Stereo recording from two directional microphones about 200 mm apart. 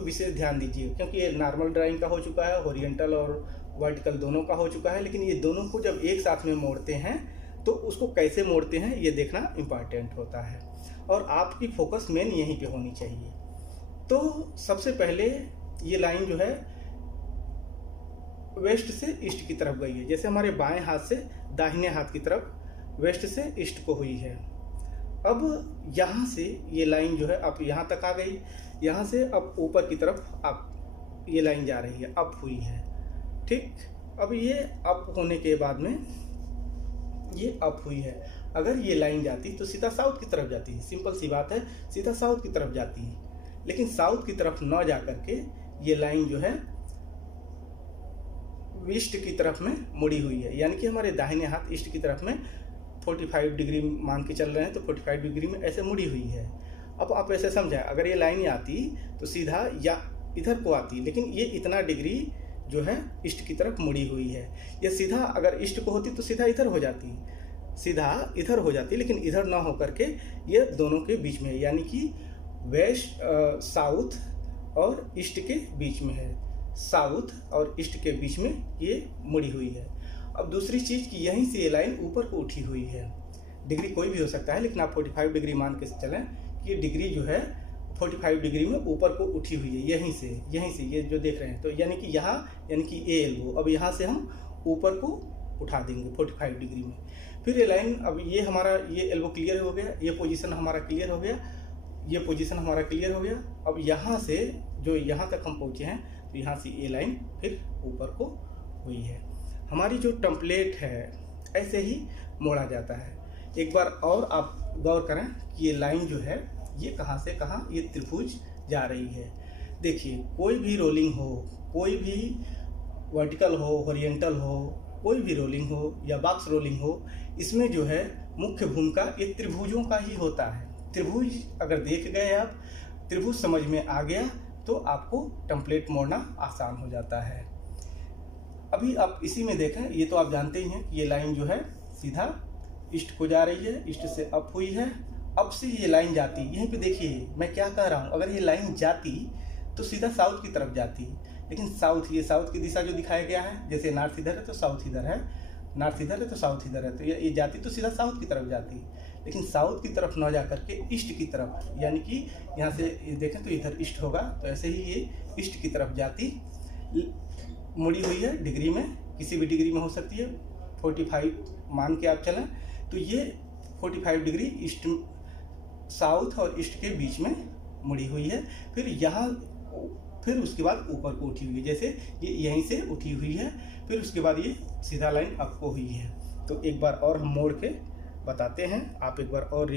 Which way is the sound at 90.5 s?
50° left (ahead or behind).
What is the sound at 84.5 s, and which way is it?
A man's voice, 45° left (ahead or behind).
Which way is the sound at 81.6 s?
45° left (ahead or behind).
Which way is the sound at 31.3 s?
50° left (ahead or behind).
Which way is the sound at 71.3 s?
50° left (ahead or behind).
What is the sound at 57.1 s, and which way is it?
Speech, 45° left (ahead or behind).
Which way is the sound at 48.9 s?
45° left (ahead or behind).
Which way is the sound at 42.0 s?
45° left (ahead or behind).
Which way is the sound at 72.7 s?
50° left (ahead or behind).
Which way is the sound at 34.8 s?
50° left (ahead or behind).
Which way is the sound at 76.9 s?
50° left (ahead or behind).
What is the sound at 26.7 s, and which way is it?
A man's voice, 50° left (ahead or behind).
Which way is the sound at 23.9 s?
50° left (ahead or behind).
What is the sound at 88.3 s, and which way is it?
A man's voice, 45° left (ahead or behind).